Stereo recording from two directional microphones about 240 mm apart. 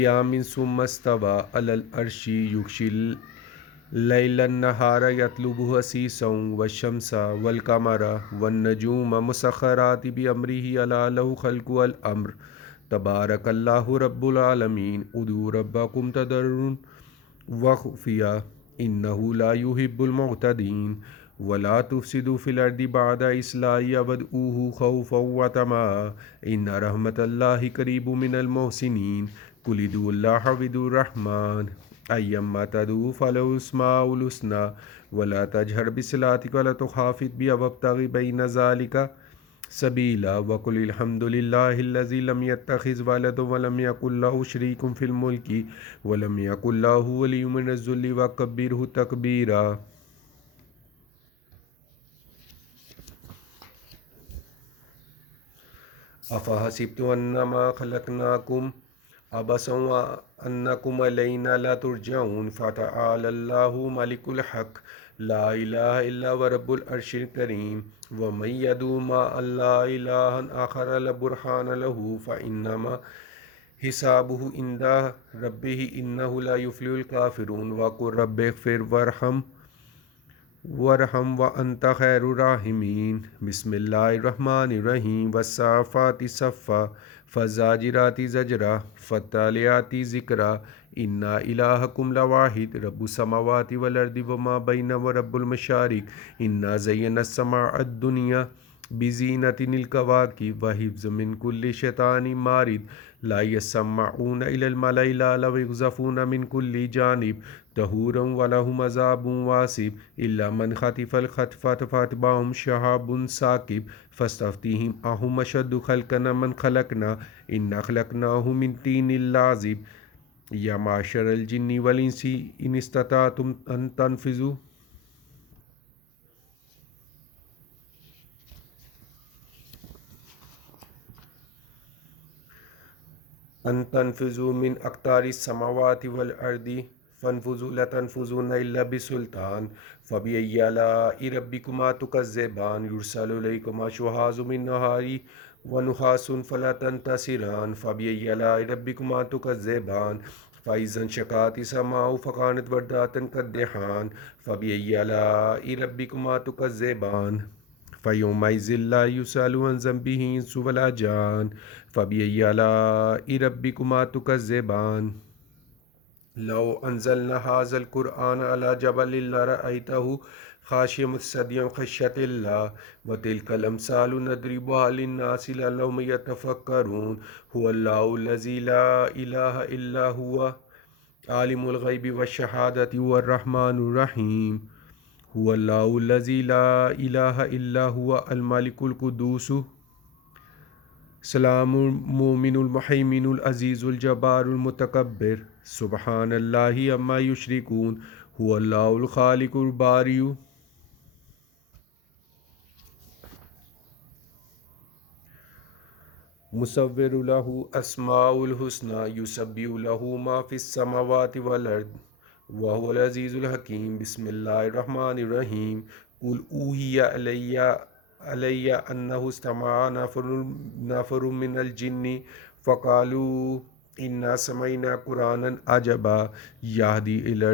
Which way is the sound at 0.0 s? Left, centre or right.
Left.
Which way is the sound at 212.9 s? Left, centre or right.
Left.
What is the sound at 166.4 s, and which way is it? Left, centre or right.
Speech, left.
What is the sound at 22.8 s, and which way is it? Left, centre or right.
Speech, left.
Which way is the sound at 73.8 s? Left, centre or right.
Left.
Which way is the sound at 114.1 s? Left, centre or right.
Left.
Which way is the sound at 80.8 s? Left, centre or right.
Left.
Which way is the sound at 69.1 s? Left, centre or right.
Left.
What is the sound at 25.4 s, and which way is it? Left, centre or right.
Speech, left.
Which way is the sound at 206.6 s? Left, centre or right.
Left.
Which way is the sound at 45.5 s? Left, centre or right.
Left.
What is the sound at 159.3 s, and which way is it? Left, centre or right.
Speech, left.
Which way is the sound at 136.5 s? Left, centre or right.
Left.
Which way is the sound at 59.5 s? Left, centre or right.
Left.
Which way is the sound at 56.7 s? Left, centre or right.
Left.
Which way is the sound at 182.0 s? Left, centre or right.
Left.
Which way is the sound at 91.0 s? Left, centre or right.
Left.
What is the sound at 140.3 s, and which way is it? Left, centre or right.
Speech, centre.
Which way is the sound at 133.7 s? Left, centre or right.
Left.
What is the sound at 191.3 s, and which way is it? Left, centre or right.
Speech, left.